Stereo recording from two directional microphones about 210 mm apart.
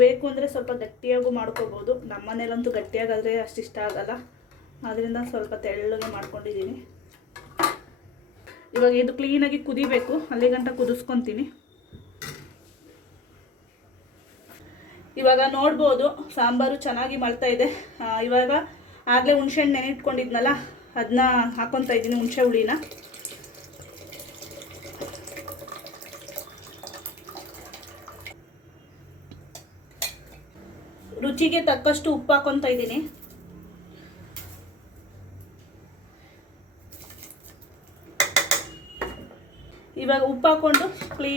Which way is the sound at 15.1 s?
40° left (ahead or behind).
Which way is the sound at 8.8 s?
50° left (ahead or behind).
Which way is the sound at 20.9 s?
40° left (ahead or behind).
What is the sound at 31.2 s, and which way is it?
A woman's voice, 30° left (ahead or behind).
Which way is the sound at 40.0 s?
30° left (ahead or behind).